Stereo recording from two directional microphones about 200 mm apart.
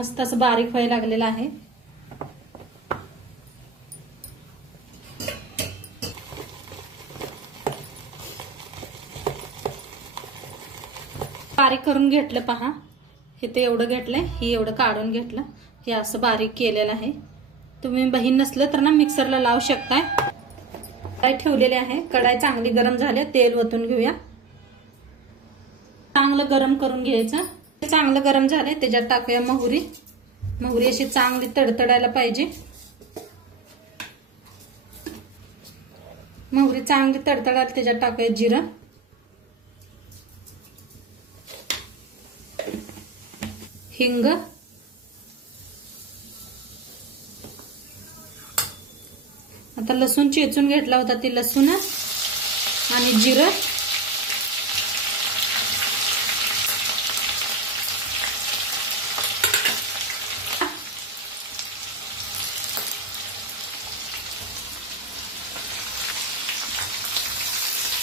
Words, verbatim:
मस्त असं बारीक व्हायला लागलेलं आहे. बारीक करून घेतलं पहा. हे ते एवढं घेतलंय, हे एवढं काढून घेतलं, हे असं बारीक केलेलं आहे. तुम्ही बहीण नसलं तर ना मिक्सरला लावू शकताय. कढाई ठेवलेली आहे. कढाई चांगली गरम झाली. तेल ओतून घेऊया. चांगलं गरम करून घ्यायचं. चांगलं गरम झालंय. त्याच्यात टाकूया मोहरी. मोहरी अशी चांगली तडतडायला पाहिजे. मोहरी चांगली तडतडायला त्याच्यात टाकूया जिरं. हिंग, आता लसूण चेचून घेतला होता ते लसूण आणि जिरं,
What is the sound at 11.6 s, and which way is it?
A woman's voice, 35° right (ahead or behind).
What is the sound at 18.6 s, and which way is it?
A woman's voice, 35° right (ahead or behind).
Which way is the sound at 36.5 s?
50° right (ahead or behind).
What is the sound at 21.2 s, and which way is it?
A woman's voice, 35° right (ahead or behind).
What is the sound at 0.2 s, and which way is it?
A woman's voice, 30° right (ahead or behind).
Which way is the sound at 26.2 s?
30° right (ahead or behind).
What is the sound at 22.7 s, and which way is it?
A woman's voice, 35° right (ahead or behind).